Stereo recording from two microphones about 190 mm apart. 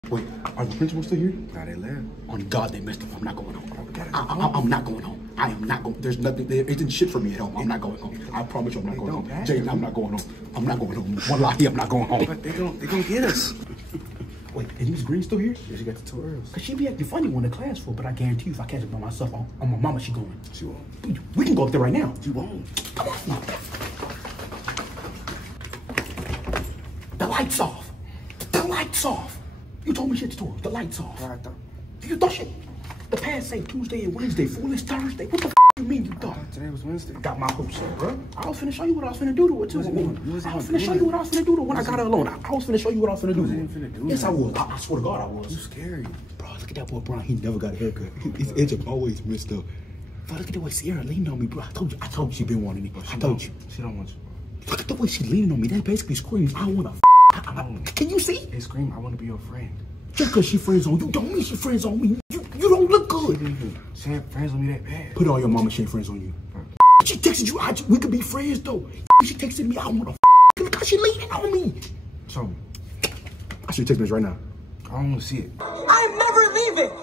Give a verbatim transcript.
Wait, are the principals still here? Nah, they left. On God, they messed up. I'm not going home. I, I, I'm not going home. I am not going. There's nothing. There isn't shit for me at home. I'm not going home. I promise you, I'm not going home. Jaden, I'm not going home. I'm not going home. Wallahi, I'm not going home. But they gonna, they gonna get us. Wait, is Miss Green still here? Yeah, she got the two girls. Cause she be acting funny when the class full, but I guarantee you, if I catch it by myself, on, on my mama, she going. She won't. We can go up there right now. She won't. Come on. The lights off. The lights off. You told me shit's tour. The lights off. Yeah, I thought. You thought shit. The past say Tuesday and Wednesday. Fool, it's Thursday. What the f you mean you thought? Today was Wednesday. Got my hopes up, bro. I was finna show you what I was finna do to it too. I was finna show you what I was finna do to it when I got her alone. I, I was finna show you what I was finna do to it. Yes, I was. I, I swear to God, I was. You scary. Bro, look at that boy Brian. He never got a haircut. His edge up always messed up. Bro, look at the way Sierra leaned on me, bro. I told you. I told you she been wanting me. I told you. She don't want you. Look at the way she leaning on me. That basically screams, I want to f I, I, Can you see? It screams, I want to be your friend. Just because she friends on you don't mean she friends on me. You, you don't look good. She ain't friends on me that bad. Put it on your mama, she ain't friends on you. Bro. She texted you, I, we could be friends though. She texted me, I want to f look how she leaning on me. Show me. I should text this right now. I don't want to see it. I'm never leaving.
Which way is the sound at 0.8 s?
5° left (ahead or behind).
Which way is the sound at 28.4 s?
5° left (ahead or behind).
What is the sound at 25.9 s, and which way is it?
Typing, 5° left (ahead or behind).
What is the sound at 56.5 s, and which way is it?
Speech, 5° left (ahead or behind).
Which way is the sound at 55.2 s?
5° left (ahead or behind).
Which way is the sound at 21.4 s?
Centre (ahead or behind).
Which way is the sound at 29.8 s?
Centre (ahead or behind).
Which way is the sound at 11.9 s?
15° right (ahead or behind).